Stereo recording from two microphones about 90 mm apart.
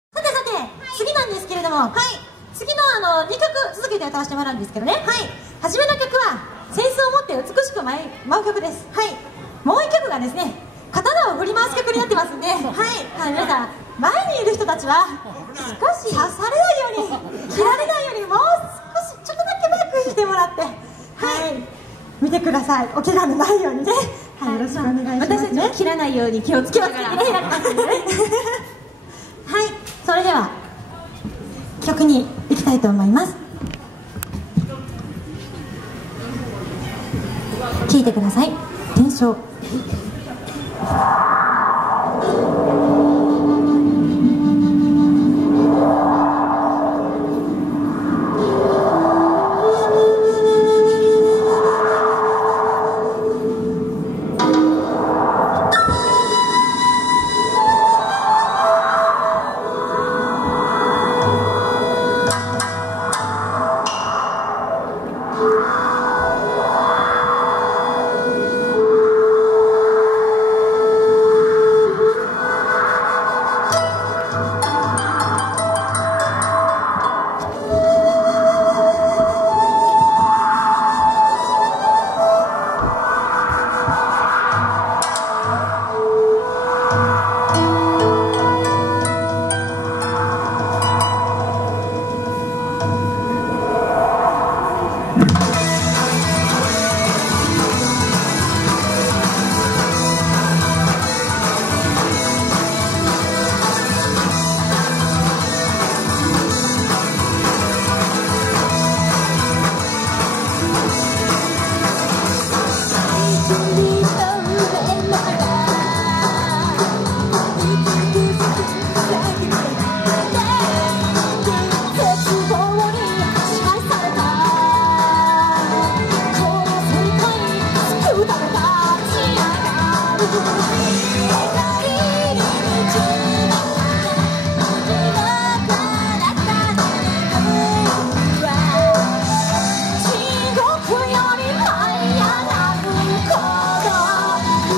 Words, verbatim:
さてさて、次なんですけれども、はい、次のあのにきょく続けて歌わせてもらうんですけどね、はい、初めの曲は扇子を持って美しく舞う曲です。はい、もういっきょくがですね、刀を振り回す曲になってますんで、はい、はい、皆さん前にいる人たちは少し刺されないように、切られないように、もう少しちょっとだけバックしてもらって、はい、見てください。お怪我のないようにね、はい、よろしくお願いしますね。私たちも切らないように気をつけながら、はい、それでは曲に行きたいと思います。聴いてください。天正。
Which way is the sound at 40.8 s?
30° left (ahead or behind).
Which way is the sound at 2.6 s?
30° left (ahead or behind).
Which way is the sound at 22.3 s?
30° left (ahead or behind).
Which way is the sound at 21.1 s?
30° left (ahead or behind).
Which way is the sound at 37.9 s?
30° left (ahead or behind).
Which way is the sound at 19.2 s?
30° left (ahead or behind).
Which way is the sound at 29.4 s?
25° left (ahead or behind).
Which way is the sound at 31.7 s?
25° left (ahead or behind).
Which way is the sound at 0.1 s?
30° left (ahead or behind).